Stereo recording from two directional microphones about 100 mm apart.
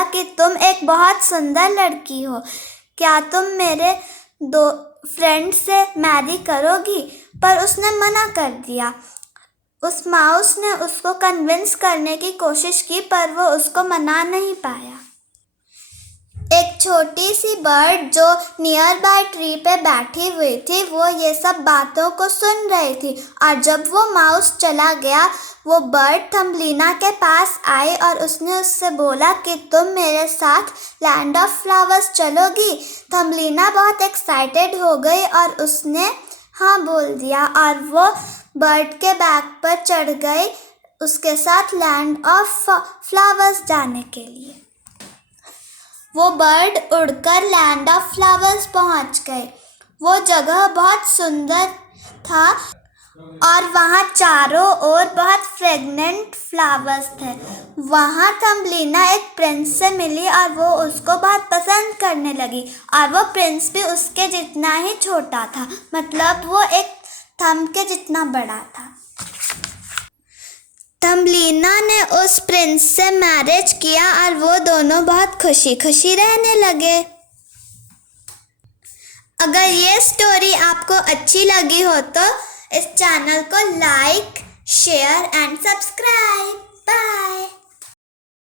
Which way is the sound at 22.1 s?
35° right (ahead or behind).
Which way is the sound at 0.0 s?
20° right (ahead or behind).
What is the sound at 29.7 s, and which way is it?
A child's voice, 35° right (ahead or behind).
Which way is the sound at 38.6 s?
30° right (ahead or behind).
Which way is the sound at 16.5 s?
40° right (ahead or behind).